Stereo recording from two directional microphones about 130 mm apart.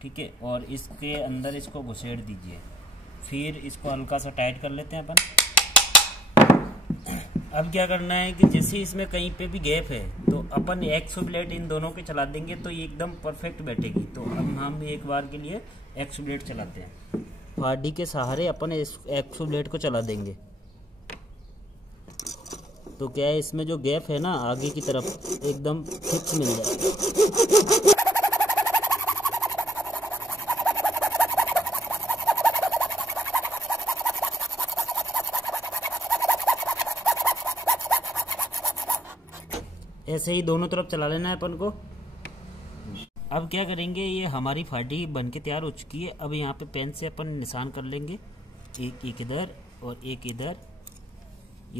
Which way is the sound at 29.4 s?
25° left (ahead or behind).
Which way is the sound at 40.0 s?
35° left (ahead or behind).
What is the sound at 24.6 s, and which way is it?
Speech, centre (ahead or behind).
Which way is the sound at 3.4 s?
65° left (ahead or behind).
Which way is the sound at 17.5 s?
35° left (ahead or behind).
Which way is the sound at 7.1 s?
60° left (ahead or behind).